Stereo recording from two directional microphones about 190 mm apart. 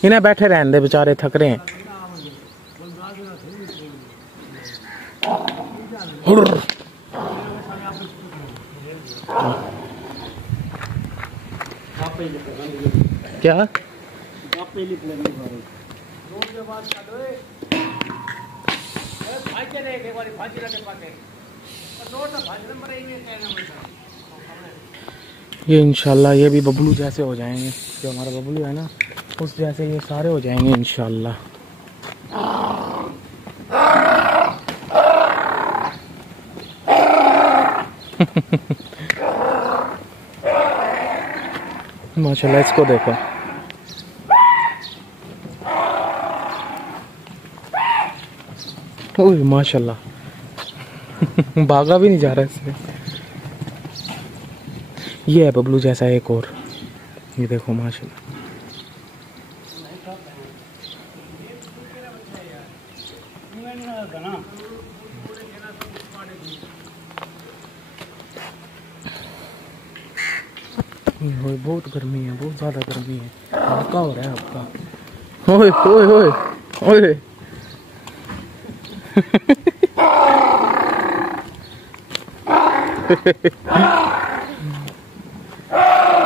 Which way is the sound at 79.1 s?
Centre (ahead or behind).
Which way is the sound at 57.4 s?
5° left (ahead or behind).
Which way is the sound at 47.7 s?
20° left (ahead or behind).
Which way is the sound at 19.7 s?
20° right (ahead or behind).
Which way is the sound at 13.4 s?
40° right (ahead or behind).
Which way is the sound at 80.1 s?
65° left (ahead or behind).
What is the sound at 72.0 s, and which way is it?
Speech, 5° left (ahead or behind).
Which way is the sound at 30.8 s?
10° right (ahead or behind).